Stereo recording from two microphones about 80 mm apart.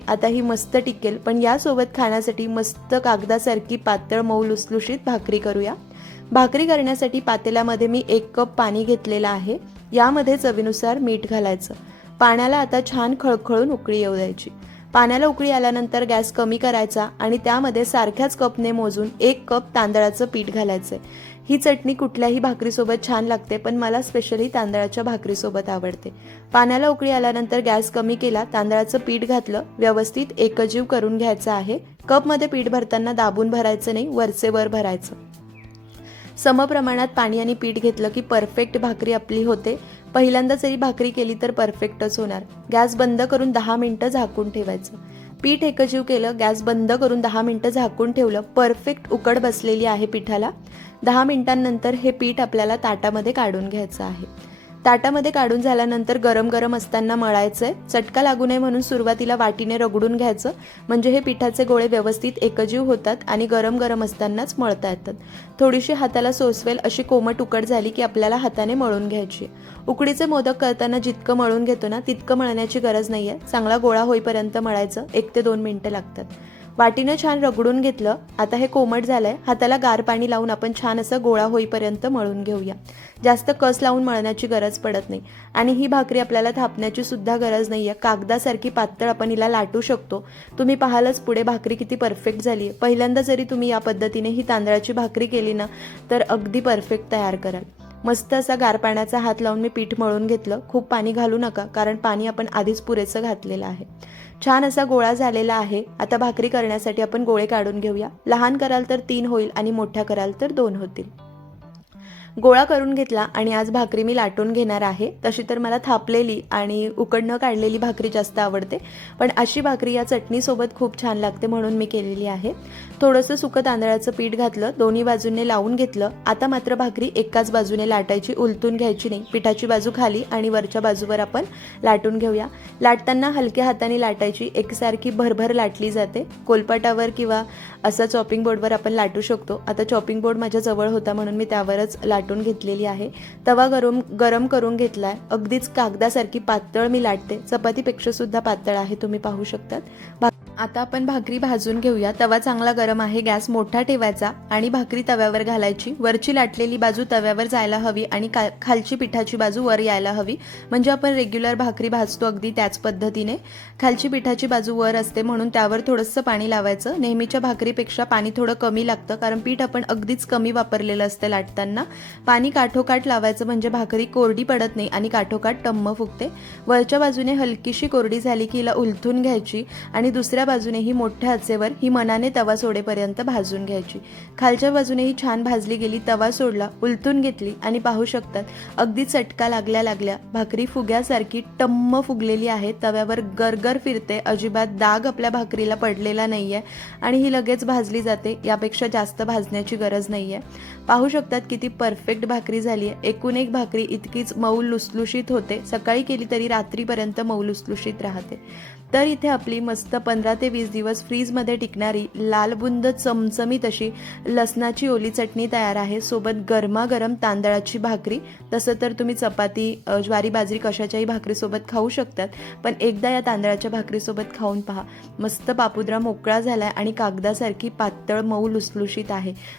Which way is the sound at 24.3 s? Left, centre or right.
Left.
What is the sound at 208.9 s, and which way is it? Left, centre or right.
A woman's voice, left.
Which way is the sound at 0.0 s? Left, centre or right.
Left.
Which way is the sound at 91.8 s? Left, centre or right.
Left.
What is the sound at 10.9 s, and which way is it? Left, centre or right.
A woman's voice, left.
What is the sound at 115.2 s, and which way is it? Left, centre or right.
A woman's voice, left.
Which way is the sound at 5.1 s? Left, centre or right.
Left.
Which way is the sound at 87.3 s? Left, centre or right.
Left.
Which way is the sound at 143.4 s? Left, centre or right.
Left.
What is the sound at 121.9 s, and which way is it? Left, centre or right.
A woman's voice, left.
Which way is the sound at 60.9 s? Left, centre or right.
Left.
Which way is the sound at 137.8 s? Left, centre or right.
Left.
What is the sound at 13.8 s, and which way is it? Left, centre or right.
A woman's voice, left.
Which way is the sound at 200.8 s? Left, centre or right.
Left.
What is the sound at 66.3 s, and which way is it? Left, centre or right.
A woman's voice, left.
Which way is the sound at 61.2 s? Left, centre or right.
Left.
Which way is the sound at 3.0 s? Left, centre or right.
Left.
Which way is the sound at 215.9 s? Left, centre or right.
Left.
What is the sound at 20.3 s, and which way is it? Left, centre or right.
A woman's voice, left.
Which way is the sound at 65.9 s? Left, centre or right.
Left.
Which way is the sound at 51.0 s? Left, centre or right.
Left.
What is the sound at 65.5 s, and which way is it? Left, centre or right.
A woman's voice, left.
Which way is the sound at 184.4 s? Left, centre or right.
Left.